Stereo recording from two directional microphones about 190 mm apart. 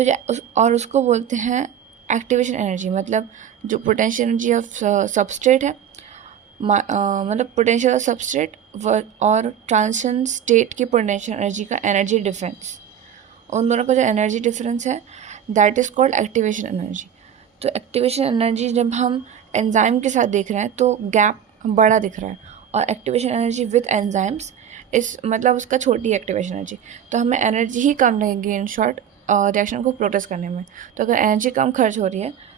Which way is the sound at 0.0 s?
40° right (ahead or behind).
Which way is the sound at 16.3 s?
40° right (ahead or behind).